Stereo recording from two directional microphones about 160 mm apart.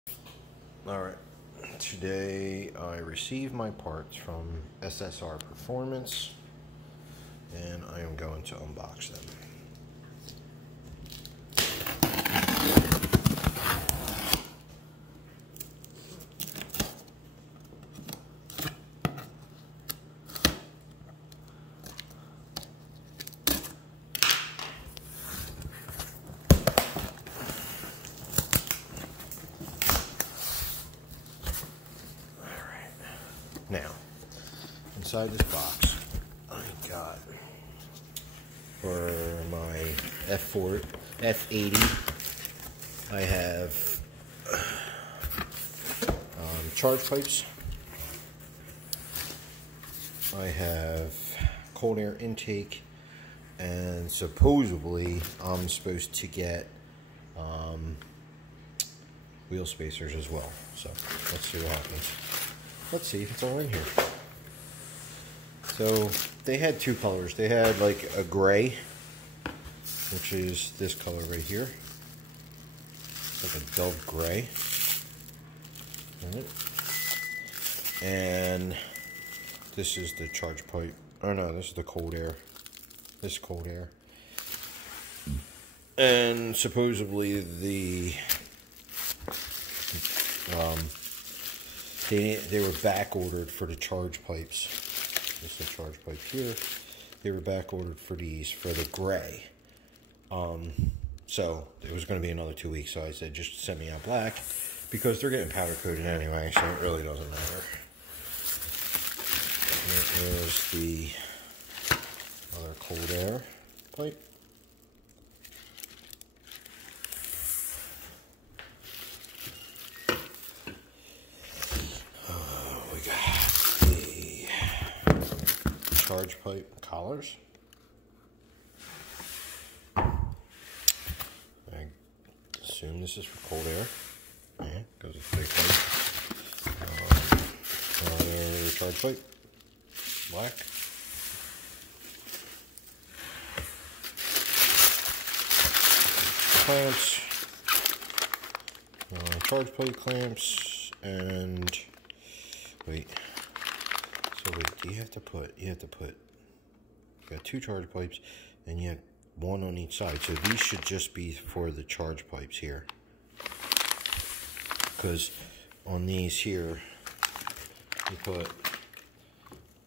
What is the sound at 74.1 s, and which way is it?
Speech, 35° right (ahead or behind).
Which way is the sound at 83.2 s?
35° right (ahead or behind).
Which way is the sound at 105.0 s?
65° right (ahead or behind).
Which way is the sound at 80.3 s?
45° right (ahead or behind).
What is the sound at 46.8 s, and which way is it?
Speech, 25° right (ahead or behind).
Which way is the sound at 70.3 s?
55° right (ahead or behind).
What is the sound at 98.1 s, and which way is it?
Speech, 30° right (ahead or behind).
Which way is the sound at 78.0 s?
45° right (ahead or behind).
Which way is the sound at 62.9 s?
55° right (ahead or behind).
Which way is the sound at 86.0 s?
55° right (ahead or behind).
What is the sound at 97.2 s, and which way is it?
Speech, 45° right (ahead or behind).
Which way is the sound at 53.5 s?
25° right (ahead or behind).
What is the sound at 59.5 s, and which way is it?
Speech, 40° right (ahead or behind).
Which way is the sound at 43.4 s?
55° right (ahead or behind).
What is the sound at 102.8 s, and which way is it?
Speech, 30° right (ahead or behind).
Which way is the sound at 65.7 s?
45° right (ahead or behind).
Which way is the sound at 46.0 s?
25° right (ahead or behind).